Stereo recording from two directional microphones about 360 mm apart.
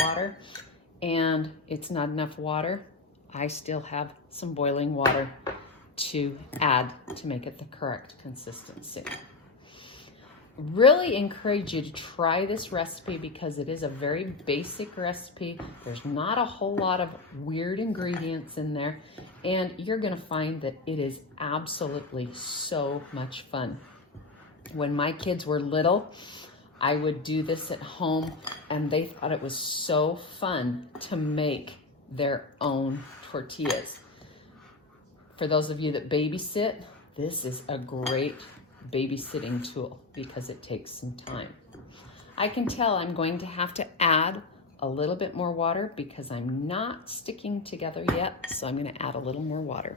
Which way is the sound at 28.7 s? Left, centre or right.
Centre.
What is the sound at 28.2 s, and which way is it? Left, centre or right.
Speech, centre.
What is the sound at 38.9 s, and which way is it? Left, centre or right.
A woman's voice, centre.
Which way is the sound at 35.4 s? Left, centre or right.
Centre.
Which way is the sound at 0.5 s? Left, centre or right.
Centre.